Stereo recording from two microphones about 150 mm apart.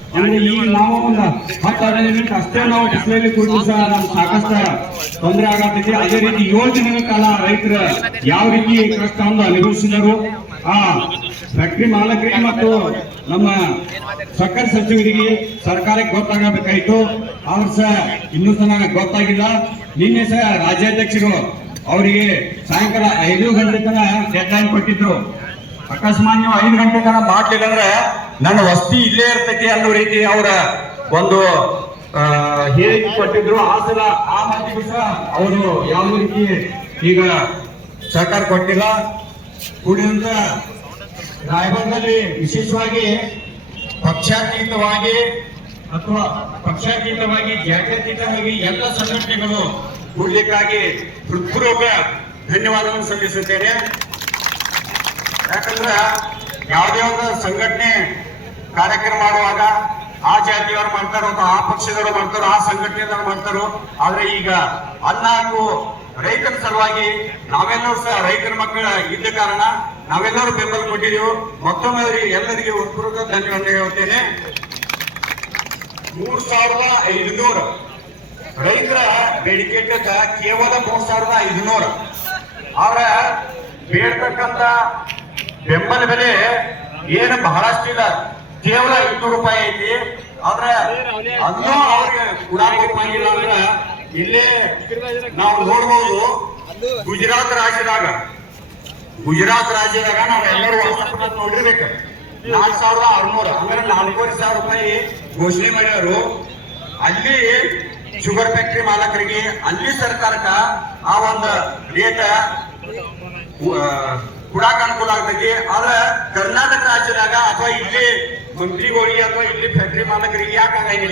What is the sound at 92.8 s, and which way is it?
A man's voice, 50° right (ahead or behind).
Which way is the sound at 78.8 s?
55° right (ahead or behind).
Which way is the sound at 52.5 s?
40° right (ahead or behind).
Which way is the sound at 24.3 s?
45° left (ahead or behind).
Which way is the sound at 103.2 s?
35° right (ahead or behind).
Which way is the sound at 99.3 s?
5° left (ahead or behind).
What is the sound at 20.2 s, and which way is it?
A man's voice, 90° left.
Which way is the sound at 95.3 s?
50° right (ahead or behind).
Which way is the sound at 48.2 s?
70° right (ahead or behind).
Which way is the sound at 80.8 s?
60° right (ahead or behind).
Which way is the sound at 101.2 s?
45° right (ahead or behind).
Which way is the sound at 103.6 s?
60° right (ahead or behind).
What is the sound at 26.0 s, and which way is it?
A man's voice, 25° left (ahead or behind).